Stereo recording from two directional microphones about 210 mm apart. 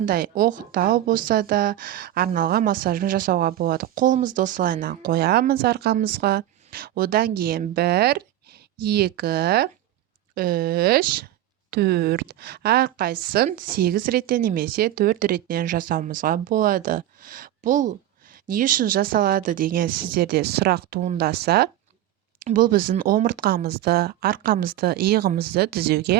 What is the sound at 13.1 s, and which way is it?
A woman's voice, 45° right (ahead or behind).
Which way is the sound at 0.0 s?
40° right (ahead or behind).